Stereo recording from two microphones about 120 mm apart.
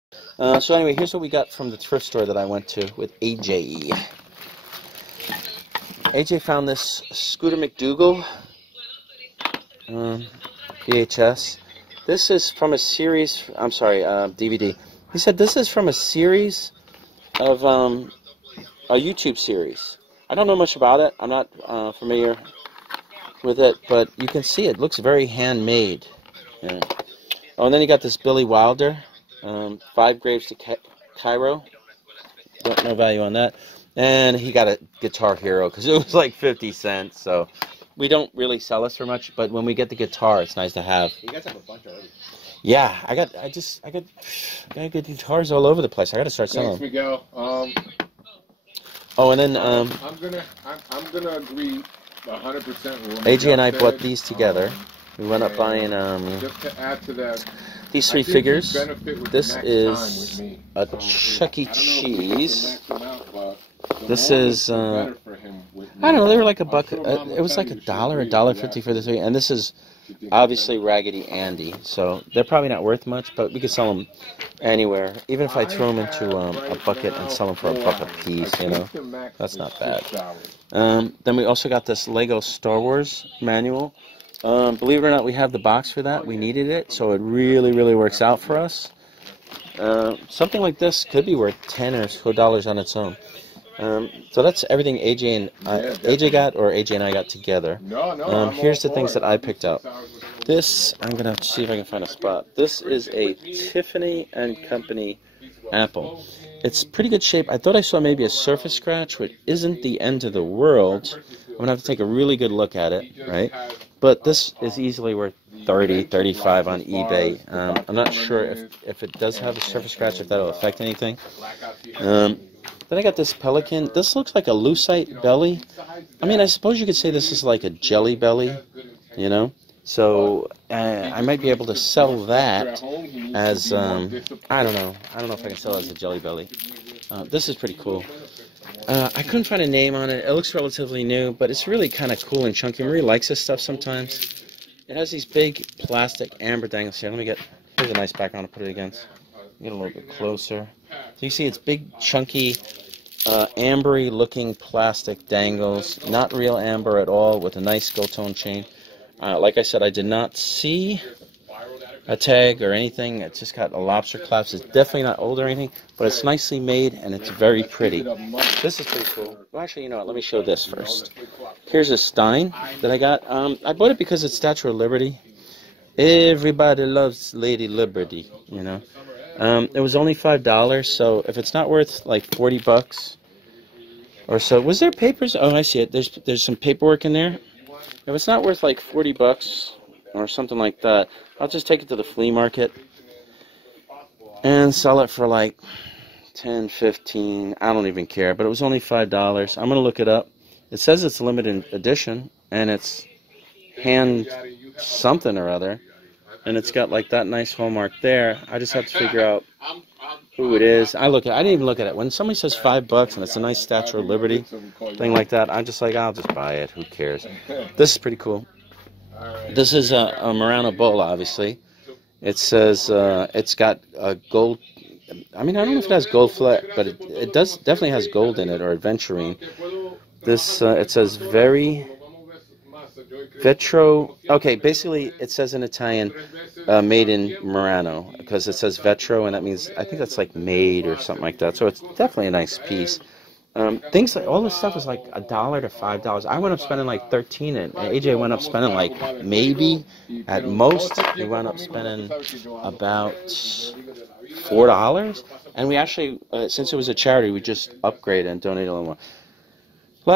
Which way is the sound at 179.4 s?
20° right (ahead or behind).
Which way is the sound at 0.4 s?
50° right (ahead or behind).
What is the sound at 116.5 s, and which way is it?
Speech, 30° right (ahead or behind).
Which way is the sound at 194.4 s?
40° right (ahead or behind).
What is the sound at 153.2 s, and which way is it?
Speech, 60° right (ahead or behind).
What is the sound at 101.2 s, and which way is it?
Speech, 65° right (ahead or behind).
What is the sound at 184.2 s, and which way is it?
Speech, 35° right (ahead or behind).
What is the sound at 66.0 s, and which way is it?
Speech, 30° right (ahead or behind).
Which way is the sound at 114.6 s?
10° right (ahead or behind).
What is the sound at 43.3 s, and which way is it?
Speech, 90° right.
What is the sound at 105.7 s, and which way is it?
Speech, 40° right (ahead or behind).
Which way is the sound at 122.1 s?
30° right (ahead or behind).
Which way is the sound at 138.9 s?
35° right (ahead or behind).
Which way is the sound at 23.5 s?
45° right (ahead or behind).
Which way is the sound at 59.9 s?
55° right (ahead or behind).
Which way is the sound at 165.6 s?
35° right (ahead or behind).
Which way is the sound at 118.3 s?
40° right (ahead or behind).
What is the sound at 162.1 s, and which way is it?
Speech, 50° right (ahead or behind).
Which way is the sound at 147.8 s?
20° right (ahead or behind).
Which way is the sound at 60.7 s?
20° right (ahead or behind).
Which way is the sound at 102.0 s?
30° right (ahead or behind).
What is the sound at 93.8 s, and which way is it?
Speech, 25° right (ahead or behind).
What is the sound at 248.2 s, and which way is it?
Speech, 25° right (ahead or behind).